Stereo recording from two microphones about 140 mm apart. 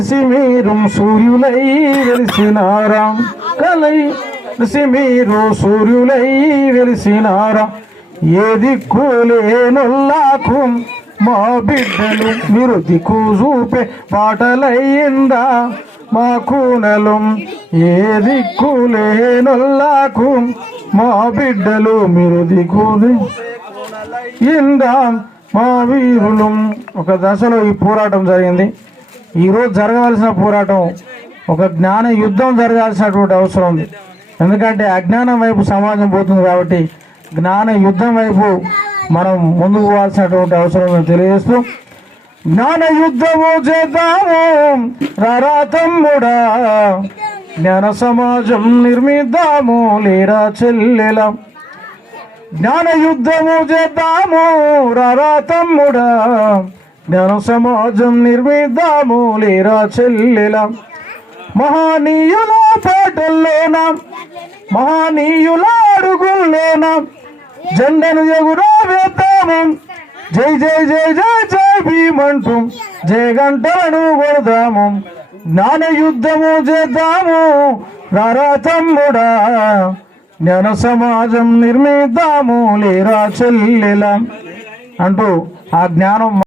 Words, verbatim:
మీరు సూర్యులై వెలిసినారా కలై మీరు సూర్యులై వెలిసినారా ఏ దిక్కు లేనొల్లాకు మా బిడ్డలు మీరు దిక్కు చూపే పాటలయ్యిందా మా కూనలు ఏ దిక్కు లేనొల్లాకు మా బిడ్డలు మీరు దిక్కు ఇందా మా వీరులు. ఒక దశలో ఈ పోరాటం జరిగింది. ఈరోజు జరగవలసిన పోరాటం ఒక జ్ఞాన యుద్ధం జరగాల్సినటువంటి అవసరం ఉంది. ఎందుకంటే అజ్ఞానం వైపు సమాజం పోతుంది కాబట్టి జ్ఞాన యుద్ధం వైపు మనం ముందుకు పోవాల్సినటువంటి అవసరం తెలియజేస్తూ జ్ఞాన యుద్ధము చేద్దాము రారా తమ్ముడా, జ్ఞాన సమాజం నిర్మిద్దాము లేరా చెల్లెల. జ్ఞాన యుద్ధము చేద్దాము రారా తమ్ముడా, జ్ఞాన సమాజం నిర్మిద్దాము లేరా చెల్లెల. మహానీయుల పాటల్లోన మహానీయుల అడుగుల్లోన జెండను ఎగురవేద్దాము జై జై జై జై జై భీమంటూ జయ గంటలను కొడదాము. జ్ఞాన యుద్ధము చేద్దాము రారా తమ్ముడా, జ్ఞాన సమాజం నిర్మిద్దాము లేరా చెల్లెల అంటూ ఆ జ్ఞానం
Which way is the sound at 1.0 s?
20° left (ahead or behind).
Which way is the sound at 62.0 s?
25° left (ahead or behind).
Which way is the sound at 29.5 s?
Centre (ahead or behind).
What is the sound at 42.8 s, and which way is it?
A man's voice, 20° left (ahead or behind).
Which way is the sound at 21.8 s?
Centre (ahead or behind).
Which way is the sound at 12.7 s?
15° left (ahead or behind).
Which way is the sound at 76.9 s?
25° left (ahead or behind).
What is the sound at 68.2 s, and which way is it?
A man's voice, 25° left (ahead or behind).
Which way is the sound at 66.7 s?
25° left (ahead or behind).